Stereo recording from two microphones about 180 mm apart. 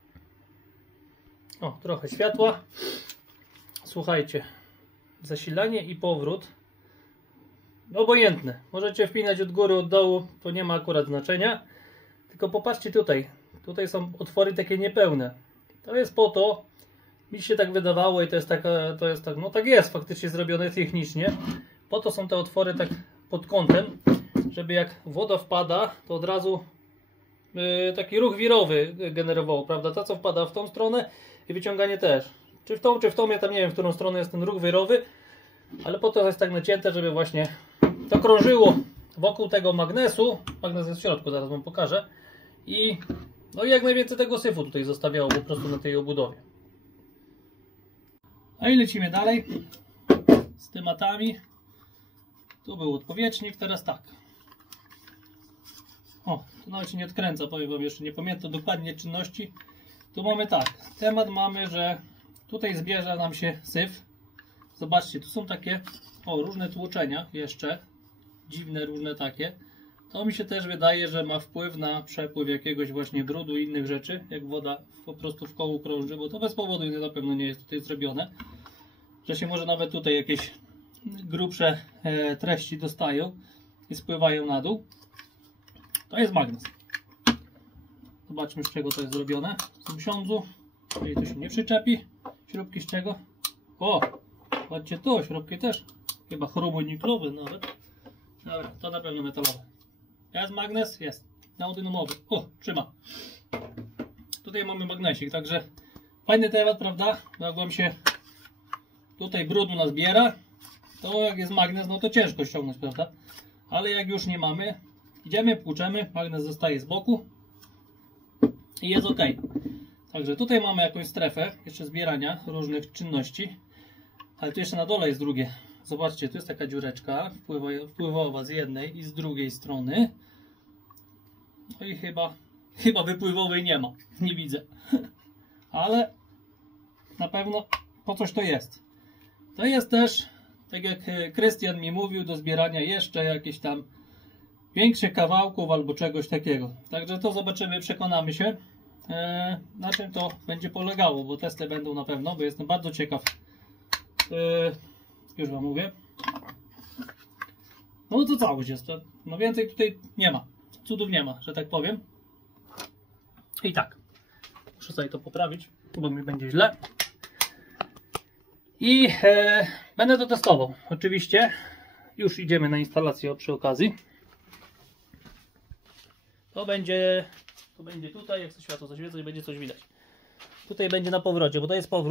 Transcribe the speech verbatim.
O, trochę światła. Słuchajcie, zasilanie i powrót obojętne. Możecie wpinać od góry, od dołu, to nie ma akurat znaczenia. Tylko popatrzcie tutaj. Tutaj są otwory takie niepełne. To jest po to, mi się tak wydawało i to jest tak, to jest tak, no tak jest faktycznie zrobione technicznie. Po to są te otwory tak pod kątem, żeby jak woda wpada, to od razu yy, taki ruch wirowy generowało, prawda? Ta co wpada w tą stronę i wyciąganie też. Czy w tą, czy w tą, ja tam nie wiem, w którą stronę jest ten ruch wirowy, ale po to jest tak nacięte, żeby właśnie to krążyło wokół tego magnesu. Magnes jest w środku, zaraz wam pokażę. I no i jak najwięcej tego syfu tutaj zostawiało po prostu na tej obudowie. A i lecimy dalej z tematami. Tu był odpowietrznik, teraz tak. O, to nawet się nie odkręca, powiem wam jeszcze, nie pamiętam dokładnie czynności. Tu mamy tak, temat mamy, że tutaj zbierze nam się syf. Zobaczcie, tu są takie o, różne tłoczenia jeszcze. Dziwne, różne takie. To mi się też wydaje, że ma wpływ na przepływ jakiegoś właśnie brudu i innych rzeczy, jak woda po prostu w koło krąży, bo to bez powodu na pewno nie jest tutaj zrobione. Że się może nawet tutaj jakieś grubsze e, treści dostają i spływają na dół. To jest magnes. Zobaczmy, z czego to jest zrobione. Z usiądzu, czyli to się nie przyczepi. Śrubki z czego? O, patrzcie tu, śrubki też. Chyba chromoniklowe nawet. Dobra, to na pewno metalowe. Jest magnes? Jest. Neodynamowy. O, trzyma. Tutaj mamy magnesik, także fajny temat, prawda? Jak wam się tutaj brudu nazbiera, to jak jest magnes, no to ciężko ściągnąć, prawda? Ale jak już nie mamy, idziemy, płuczemy, magnes zostaje z boku i jest ok. Także tutaj mamy jakąś strefę jeszcze zbierania różnych czynności, ale tu jeszcze na dole jest drugie. Zobaczcie, tu jest taka dziureczka wpływowa z jednej i z drugiej strony. No i chyba, chyba wypływowej nie ma, nie widzę. Ale na pewno po coś to jest. To jest też, tak jak Krystian mi mówił, do zbierania jeszcze jakieś tam większych kawałków albo czegoś takiego. Także to zobaczymy, przekonamy się, e, na czym to będzie polegało, bo testy będą na pewno, bo jestem bardzo ciekaw. E, już wam mówię. No to całość jest. To, no więcej tutaj nie ma. Cudów nie ma, że tak powiem. I tak. Muszę sobie to poprawić, bo mi będzie źle. I e, będę to testował. Oczywiście już idziemy na instalację przy okazji. To będzie, to będzie tutaj, jak to światło zaświecać, będzie coś widać. Tutaj będzie na powrocie, bo to jest powrót.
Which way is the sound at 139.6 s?
20° right (ahead or behind).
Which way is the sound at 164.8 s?
35° left (ahead or behind).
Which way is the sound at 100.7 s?
20° right (ahead or behind).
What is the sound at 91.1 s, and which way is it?
Speech, 20° right (ahead or behind).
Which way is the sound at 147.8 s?
25° right (ahead or behind).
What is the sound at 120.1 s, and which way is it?
Speech, 15° right (ahead or behind).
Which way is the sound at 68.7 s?
25° right (ahead or behind).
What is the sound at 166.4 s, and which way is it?
Speech, 5° left (ahead or behind).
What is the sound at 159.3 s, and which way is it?
Speech, 15° right (ahead or behind).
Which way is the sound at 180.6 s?
20° left (ahead or behind).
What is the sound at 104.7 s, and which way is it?
Speech, 90° right.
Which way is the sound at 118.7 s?
20° right (ahead or behind).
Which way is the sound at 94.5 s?
10° right (ahead or behind).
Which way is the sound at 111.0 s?
20° right (ahead or behind).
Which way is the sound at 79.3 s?
20° right (ahead or behind).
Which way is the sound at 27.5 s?
10° left (ahead or behind).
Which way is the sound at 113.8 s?
20° right (ahead or behind).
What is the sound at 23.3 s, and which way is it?
A man's voice, 15° left (ahead or behind).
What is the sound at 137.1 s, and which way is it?
Speech, 20° right (ahead or behind).